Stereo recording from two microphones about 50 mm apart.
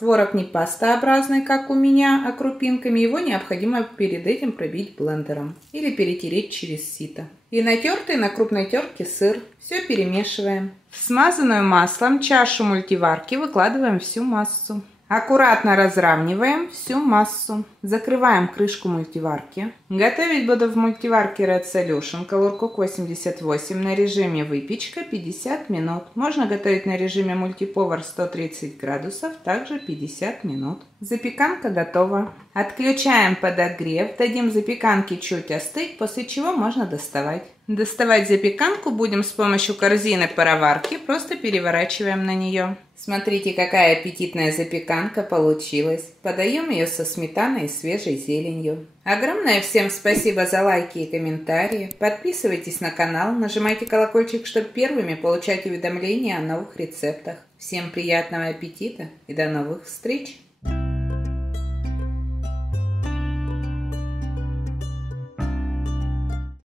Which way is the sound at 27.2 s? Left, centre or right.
Centre.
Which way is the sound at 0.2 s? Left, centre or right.
Centre.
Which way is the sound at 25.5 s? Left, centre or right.
Centre.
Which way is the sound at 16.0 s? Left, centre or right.
Centre.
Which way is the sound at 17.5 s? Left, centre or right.
Right.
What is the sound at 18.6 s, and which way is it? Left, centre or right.
Speech, centre.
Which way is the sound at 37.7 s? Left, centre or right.
Centre.